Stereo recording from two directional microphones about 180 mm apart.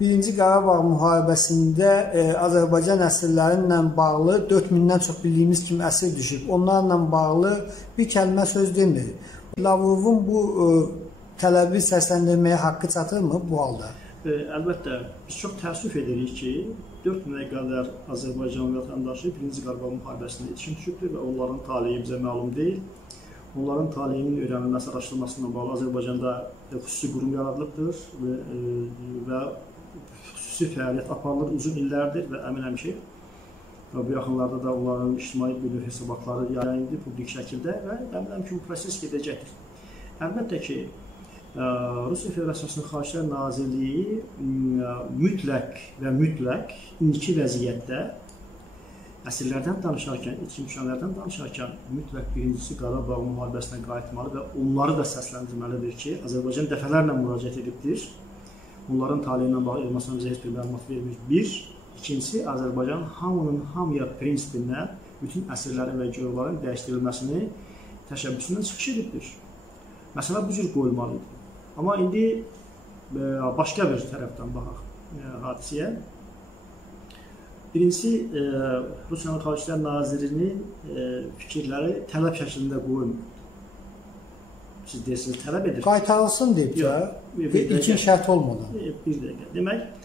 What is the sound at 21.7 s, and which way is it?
A man's voice, centre (ahead or behind).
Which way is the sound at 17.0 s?
Centre (ahead or behind).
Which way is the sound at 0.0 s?
20° left (ahead or behind).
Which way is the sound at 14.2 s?
Centre (ahead or behind).